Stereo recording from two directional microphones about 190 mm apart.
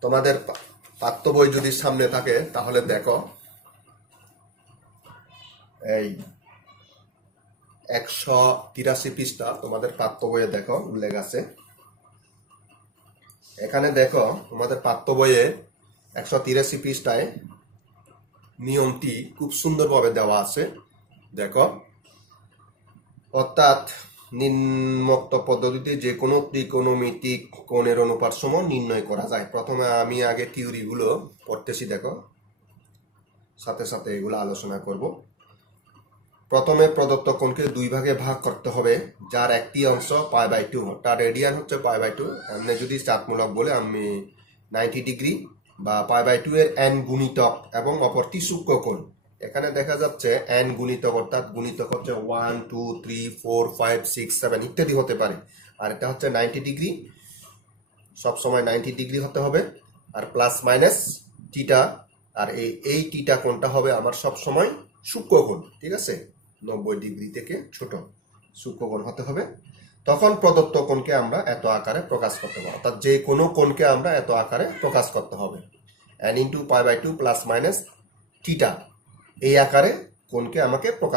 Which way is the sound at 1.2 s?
60° right (ahead or behind).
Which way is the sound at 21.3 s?
60° right (ahead or behind).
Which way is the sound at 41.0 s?
55° right (ahead or behind).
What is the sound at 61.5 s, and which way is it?
Speech, 55° right (ahead or behind).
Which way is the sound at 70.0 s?
50° right (ahead or behind).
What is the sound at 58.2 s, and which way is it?
Speech, 50° right (ahead or behind).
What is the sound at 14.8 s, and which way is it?
Speech, 55° right (ahead or behind).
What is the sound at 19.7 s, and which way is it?
Speech, 60° right (ahead or behind).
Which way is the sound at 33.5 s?
55° right (ahead or behind).